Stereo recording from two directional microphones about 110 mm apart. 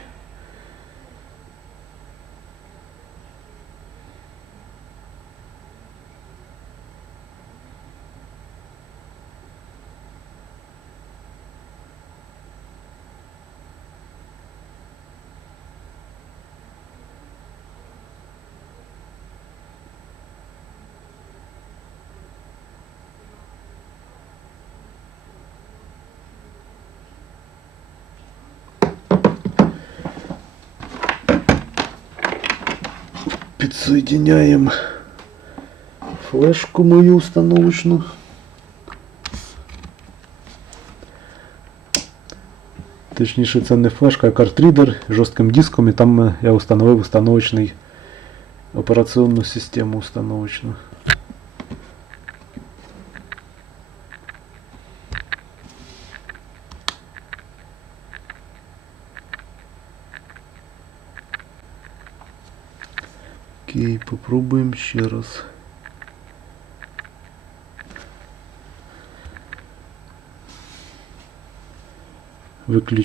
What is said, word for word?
Підсоединяємо флешку мою установочну. Точніше, це не флешка, а картридер з жорстким диском, і там я установив установочний операційну систему установочну. Окей, попробуємо ще раз. Виключити.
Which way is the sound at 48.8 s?
45° right (ahead or behind).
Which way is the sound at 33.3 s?
45° right (ahead or behind).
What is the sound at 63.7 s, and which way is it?
Speech, 50° right (ahead or behind).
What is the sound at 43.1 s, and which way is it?
Speech, 45° right (ahead or behind).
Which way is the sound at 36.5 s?
50° right (ahead or behind).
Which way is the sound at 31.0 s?
15° right (ahead or behind).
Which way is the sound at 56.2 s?
5° left (ahead or behind).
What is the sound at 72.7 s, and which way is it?
Speech, 50° right (ahead or behind).